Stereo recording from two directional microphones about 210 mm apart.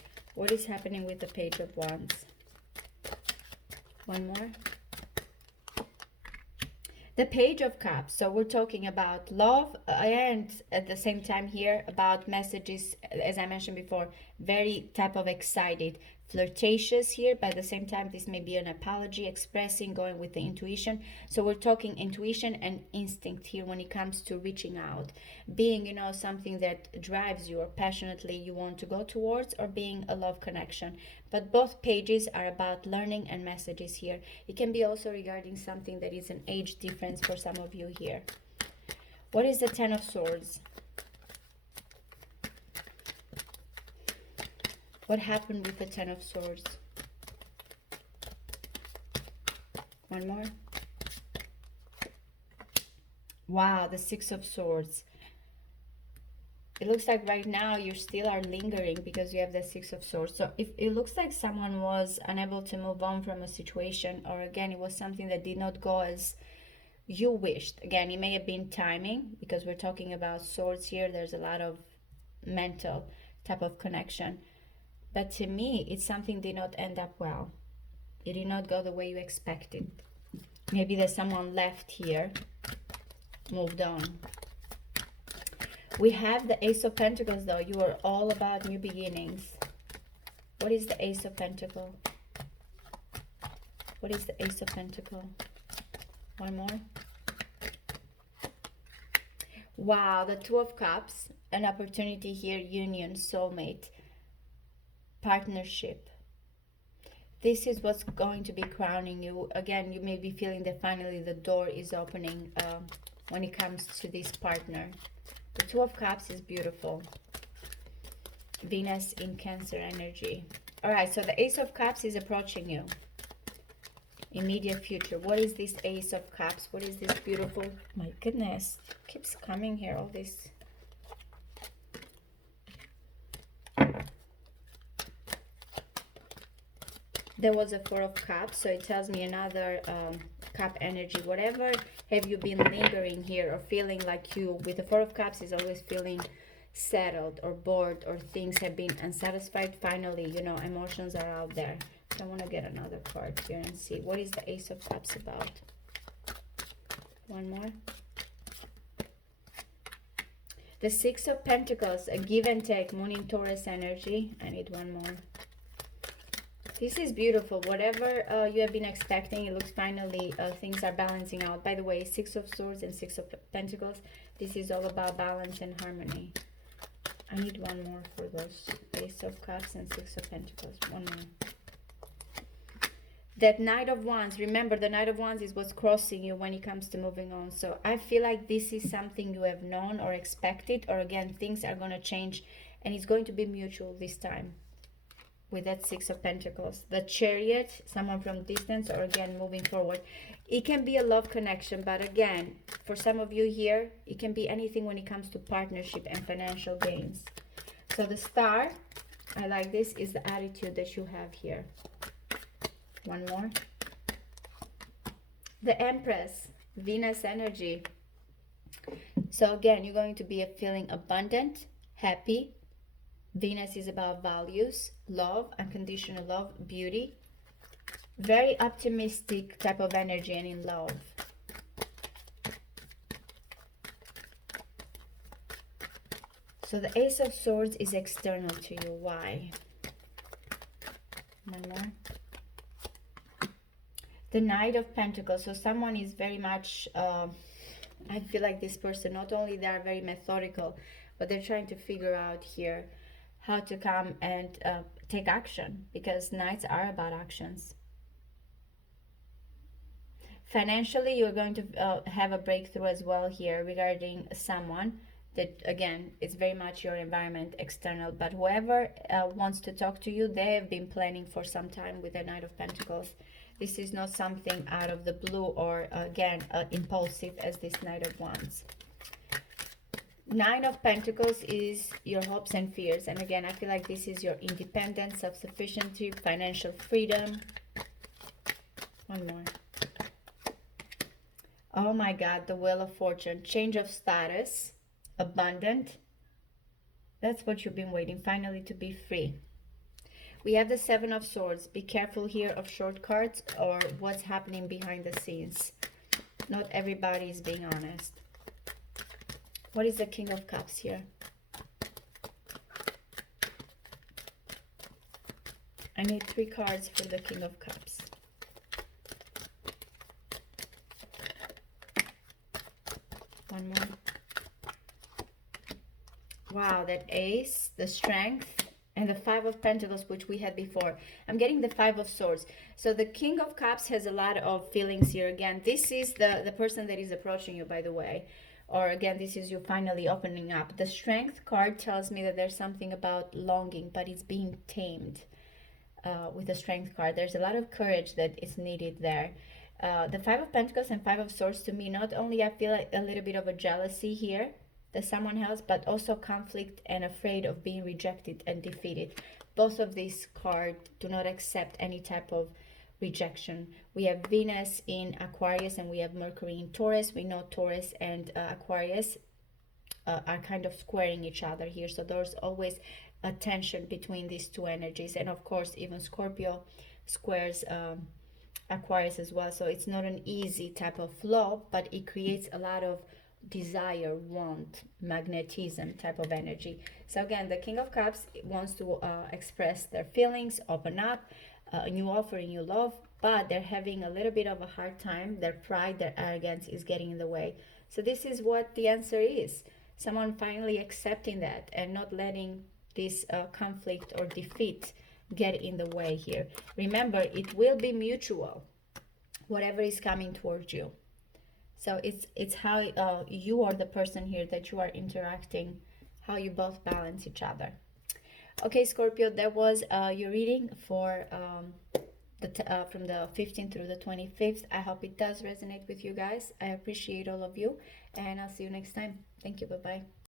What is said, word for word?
What is happening with the Page of Wands? One more. The Page of Cups. So we're talking about love, and at the same time here about messages, as I mentioned before, very type of excited, flirtatious here, but at the same time this may be an apology, expressing, going with the intuition. So we're talking intuition and instinct here when it comes to reaching out, being, you know, something that drives you or passionately you want to go towards, or being a love connection. But both pages are about learning and messages here. It can be also regarding something that is an age difference for some of you here. What is the Ten of Swords? What happened with the Ten of Swords? One more. Wow, the Six of Swords. It looks like right now you still are lingering because you have the Six of Swords. So if it looks like someone was unable to move on from a situation, or again, it was something that did not go as you wished. Again, it may have been timing, because we're talking about swords here. There's a lot of mental type of connection. But to me, it's something did not end up well. It did not go the way you expected. Maybe there's someone left here, moved on. We have the Ace of Pentacles, though. You are all about new beginnings. What is the Ace of Pentacles? What is the Ace of Pentacles? One more. Wow, the Two of Cups. An opportunity here, union, soulmate, partnership. This is what's going to be crowning you. Again, you may be feeling that finally the door is opening uh, when it comes to this partner. The Two of Cups is beautiful. Venus in Cancer energy. All right, so the Ace of Cups is approaching you. Immediate future. What is this Ace of Cups? What is this beautiful? My goodness, keeps coming here, all this. There was a Four of Cups, so it tells me another um, cup energy. Whatever have you been lingering here or feeling like you, with the Four of Cups, is always feeling settled or bored, or things have been unsatisfied. Finally, you know, emotions are out there. I want to get another card here and see. What is the Ace of Cups about? One more. The Six of Pentacles, a give and take, Moon in Taurus energy. I need one more. This is beautiful. Whatever uh, you have been expecting, it looks finally uh, things are balancing out. By the way, Six of Swords and Six of Pentacles, this is all about balance and harmony. I need one more for those. Ace of Cups and Six of Pentacles. One more. That Knight of Wands. Remember, the Knight of Wands is what's crossing you when it comes to moving on. So I feel like this is something you have known or expected, or again, things are going to change and it's going to be mutual this time. With that Six of Pentacles. The Chariot, someone from distance, or again, moving forward. It can be a love connection, but again, for some of you here, it can be anything when it comes to partnership and financial gains. So the Star, I like this, is the attitude that you have here. One more. The Empress, Venus energy. So again, you're going to be feeling abundant, happy. Venus is about values, love, unconditional love, beauty. Very optimistic type of energy and in love. So the Ace of Swords is external to you. Why? One more. The Knight of Pentacles. So someone is very much, uh, I feel like this person, not only they are very methodical, but they're trying to figure out here how to come and uh, take action, because Knights are about actions. Financially, you're going to uh, have a breakthrough as well here regarding someone that, again, is very much your environment, external. But whoever uh, wants to talk to you, they have been planning for some time with the Knight of Pentacles. This is not something out of the blue or, uh, again, uh, impulsive as this Knight of Wands. Nine of Pentacles is your hopes and fears. And again, I feel like this is your independence, self-sufficiency, financial freedom. One more. Oh my God, the Wheel of Fortune. Change of status. Abundant. That's what you've been waiting, finally to be free. We have the Seven of Swords. Be careful here of shortcuts or what's happening behind the scenes. Not everybody is being honest. What is the King of Cups here? I need three cards for the King of Cups. One more. Wow, that Ace, the Strength, and the Five of Pentacles, which we had before. I'm getting the Five of Swords. So the King of Cups has a lot of feelings here. Again, this is the, the person that is approaching you, by the way. Or again, this is you finally opening up. The Strength card tells me that there's something about longing, but it's being tamed uh, with the Strength card. There's a lot of courage that is needed there. Uh, the Five of Pentacles and Five of Swords, to me, not only I feel like a little bit of a jealousy here that someone else, but also conflict and afraid of being rejected and defeated. Both of these cards do not accept any type of rejection. We have Venus in Aquarius and we have Mercury in Taurus. We know Taurus and uh, Aquarius uh, are kind of squaring each other here. So there's always a tension between these two energies. And of course, even Scorpio squares um, Aquarius as well. So it's not an easy type of flow, but it creates a lot of desire, want, magnetism type of energy. So again, the King of Cups wants to uh, express their feelings, open up, uh, new offering, new love, but they're having a little bit of a hard time. Their pride, their arrogance is getting in the way. So this is what the answer is. Someone finally accepting that and not letting this uh, conflict or defeat get in the way here. Remember, it will be mutual, whatever is coming towards you. So it's it's how uh, you are the person here that you are interacting, how you both balance each other. Okay, Scorpio, that was uh, your reading for um, the t uh, from the fifteenth through the twenty-fifth. I hope it does resonate with you guys. I appreciate all of you, and I'll see you next time. Thank you. Bye-bye.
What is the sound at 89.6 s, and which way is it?
Typewriter, 15° left (ahead or behind).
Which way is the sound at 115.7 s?
35° left (ahead or behind).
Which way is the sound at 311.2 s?
15° left (ahead or behind).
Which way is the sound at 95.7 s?
20° left (ahead or behind).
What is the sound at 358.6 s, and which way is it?
Speech, 35° left (ahead or behind).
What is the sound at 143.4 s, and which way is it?
Speech, 40° left (ahead or behind).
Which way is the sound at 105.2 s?
35° left (ahead or behind).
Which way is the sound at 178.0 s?
15° left (ahead or behind).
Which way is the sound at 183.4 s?
40° left (ahead or behind).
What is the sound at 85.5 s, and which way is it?
Typing, 15° left (ahead or behind).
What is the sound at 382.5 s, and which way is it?
Speech, 40° left (ahead or behind).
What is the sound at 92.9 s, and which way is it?
Horse, 15° left (ahead or behind).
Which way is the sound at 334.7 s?
35° left (ahead or behind).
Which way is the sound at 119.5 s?
35° left (ahead or behind).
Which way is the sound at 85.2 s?
20° left (ahead or behind).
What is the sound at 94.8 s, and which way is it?
A woman's voice, 35° left (ahead or behind).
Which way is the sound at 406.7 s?
35° left (ahead or behind).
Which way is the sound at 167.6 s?
35° left (ahead or behind).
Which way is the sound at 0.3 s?
35° left (ahead or behind).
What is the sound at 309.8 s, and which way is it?
Speech, 40° left (ahead or behind).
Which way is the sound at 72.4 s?
35° left (ahead or behind).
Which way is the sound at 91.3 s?
35° left (ahead or behind).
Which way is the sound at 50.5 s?
20° left (ahead or behind).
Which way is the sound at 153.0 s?
15° left (ahead or behind).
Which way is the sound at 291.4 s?
35° left (ahead or behind).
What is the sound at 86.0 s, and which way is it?
A woman's voice, 35° left (ahead or behind).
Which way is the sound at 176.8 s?
15° left (ahead or behind).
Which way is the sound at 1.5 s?
25° left (ahead or behind).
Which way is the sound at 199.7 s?
40° left (ahead or behind).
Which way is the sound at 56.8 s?
35° left (ahead or behind).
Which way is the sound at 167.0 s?
40° left (ahead or behind).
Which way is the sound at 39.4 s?
30° left (ahead or behind).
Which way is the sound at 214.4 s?
15° left (ahead or behind).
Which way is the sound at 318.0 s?
20° left (ahead or behind).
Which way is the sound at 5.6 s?
20° left (ahead or behind).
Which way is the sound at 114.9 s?
20° left (ahead or behind).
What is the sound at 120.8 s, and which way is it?
Speech, 35° left (ahead or behind).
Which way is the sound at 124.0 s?
25° left (ahead or behind).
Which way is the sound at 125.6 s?
35° left (ahead or behind).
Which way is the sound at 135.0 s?
20° left (ahead or behind).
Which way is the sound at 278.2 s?
25° left (ahead or behind).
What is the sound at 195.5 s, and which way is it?
Speech, 40° left (ahead or behind).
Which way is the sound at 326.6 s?
35° left (ahead or behind).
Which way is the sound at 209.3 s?
40° left (ahead or behind).